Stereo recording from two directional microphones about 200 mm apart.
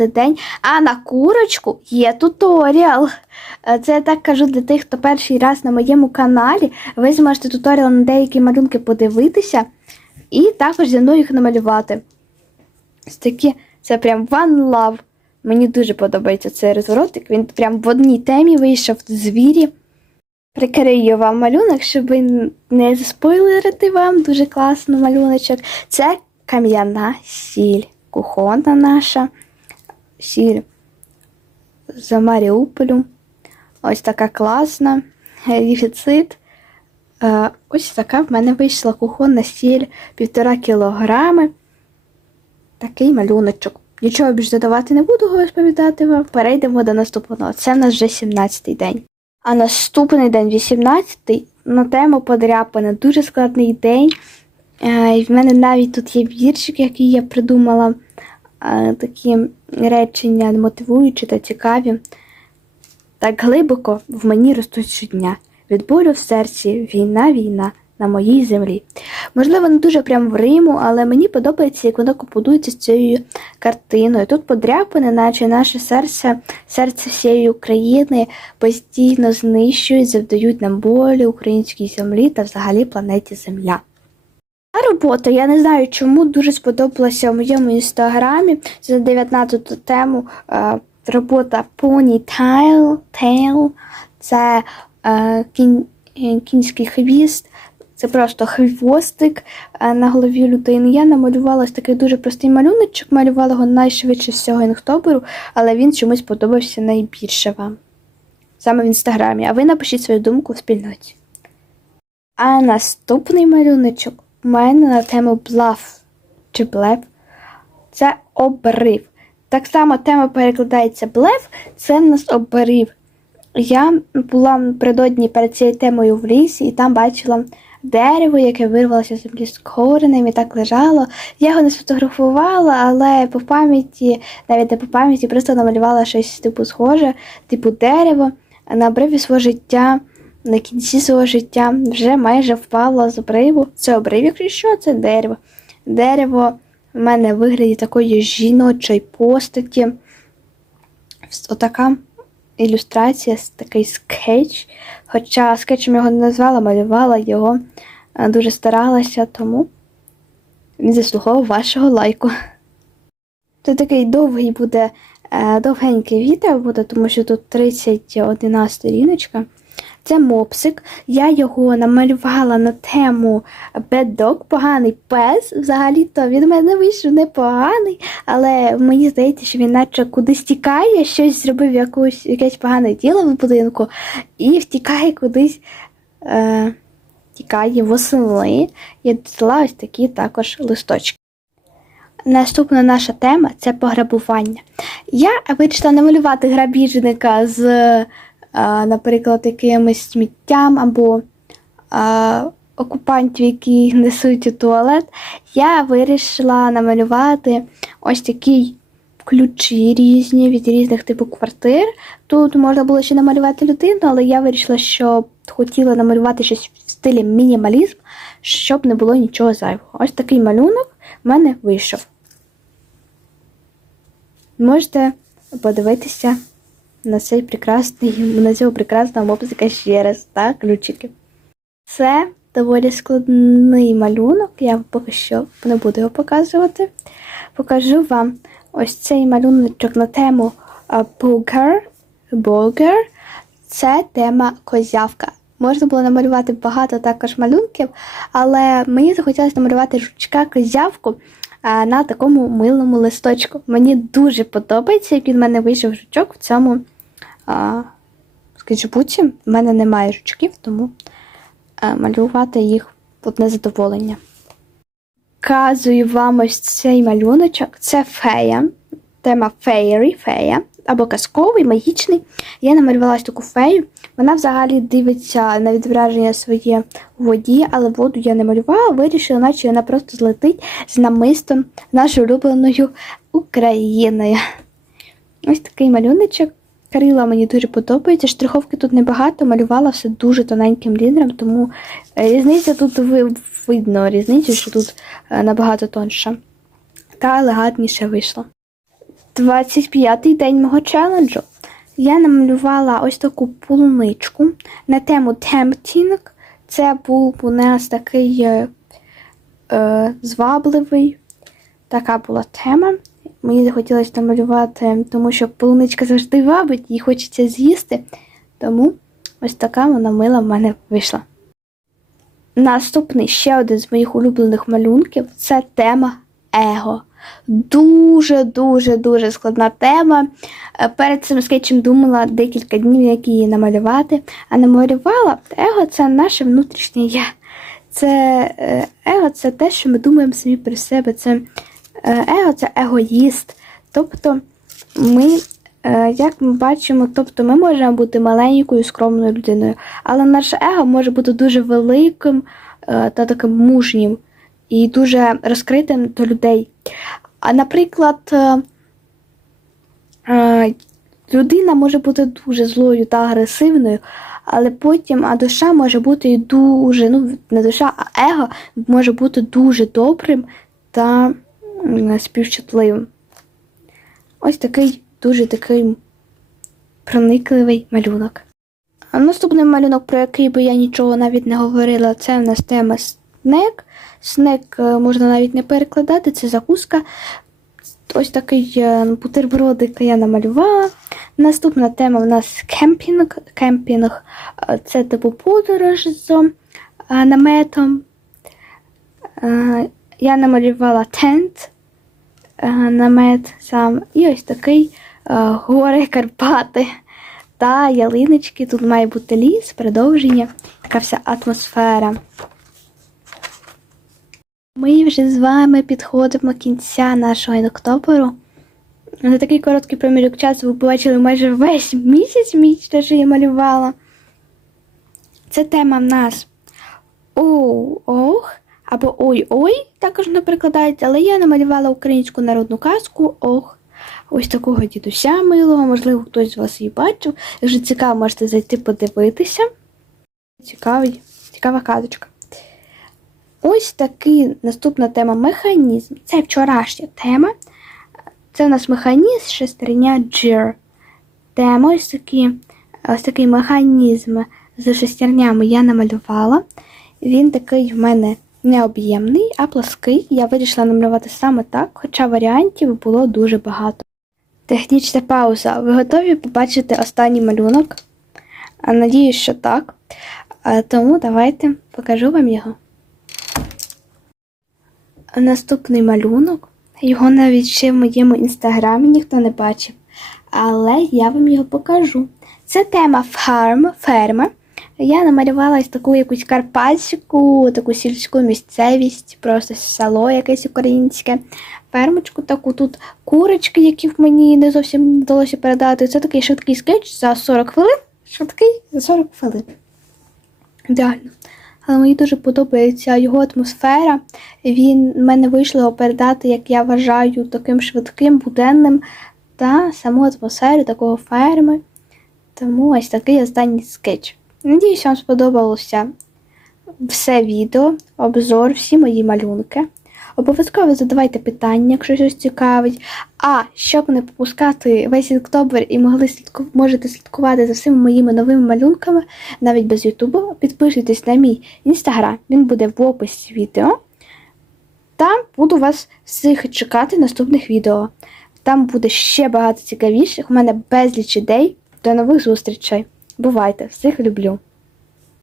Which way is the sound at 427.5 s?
40° right (ahead or behind).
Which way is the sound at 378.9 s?
15° right (ahead or behind).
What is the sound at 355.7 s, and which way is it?
A woman's voice, 5° right (ahead or behind).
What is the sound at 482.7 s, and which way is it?
Speech, 5° left (ahead or behind).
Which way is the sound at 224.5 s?
5° right (ahead or behind).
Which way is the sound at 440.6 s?
15° right (ahead or behind).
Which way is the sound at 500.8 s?
Centre (ahead or behind).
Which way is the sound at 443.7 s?
20° right (ahead or behind).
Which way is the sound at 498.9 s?
25° left (ahead or behind).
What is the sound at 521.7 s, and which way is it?
A woman's voice, 5° right (ahead or behind).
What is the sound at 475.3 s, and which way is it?
Speech, 15° right (ahead or behind).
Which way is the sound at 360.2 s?
Centre (ahead or behind).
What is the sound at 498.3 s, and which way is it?
Speech, 10° left (ahead or behind).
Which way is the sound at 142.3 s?
Centre (ahead or behind).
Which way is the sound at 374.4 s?
15° right (ahead or behind).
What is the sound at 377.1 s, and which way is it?
Speech, 10° right (ahead or behind).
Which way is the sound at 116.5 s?
5° left (ahead or behind).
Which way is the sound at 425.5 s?
35° right (ahead or behind).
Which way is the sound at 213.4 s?
20° right (ahead or behind).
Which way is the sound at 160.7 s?
5° left (ahead or behind).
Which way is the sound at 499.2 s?
40° left (ahead or behind).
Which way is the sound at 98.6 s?
15° left (ahead or behind).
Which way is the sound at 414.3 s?
Centre (ahead or behind).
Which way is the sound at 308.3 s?
20° right (ahead or behind).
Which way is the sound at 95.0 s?
5° right (ahead or behind).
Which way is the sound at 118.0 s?
5° left (ahead or behind).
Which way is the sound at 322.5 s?
10° right (ahead or behind).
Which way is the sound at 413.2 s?
15° right (ahead or behind).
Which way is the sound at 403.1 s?
10° right (ahead or behind).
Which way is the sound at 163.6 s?
15° right (ahead or behind).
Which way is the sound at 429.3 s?
35° right (ahead or behind).